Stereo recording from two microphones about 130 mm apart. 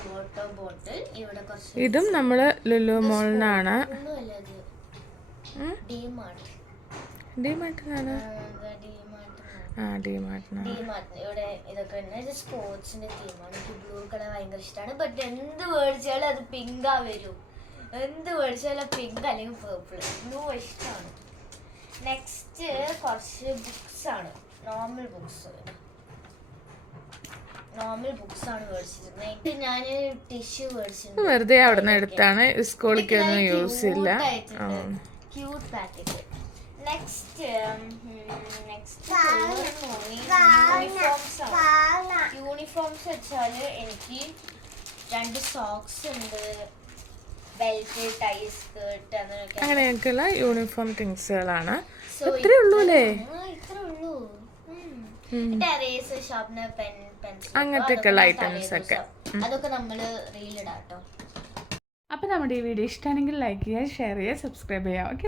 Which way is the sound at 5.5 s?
20° right (ahead or behind).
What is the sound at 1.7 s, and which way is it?
Speech, 15° right (ahead or behind).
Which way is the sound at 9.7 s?
20° right (ahead or behind).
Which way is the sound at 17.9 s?
10° right (ahead or behind).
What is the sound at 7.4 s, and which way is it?
A woman's voice, 25° right (ahead or behind).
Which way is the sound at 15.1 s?
10° right (ahead or behind).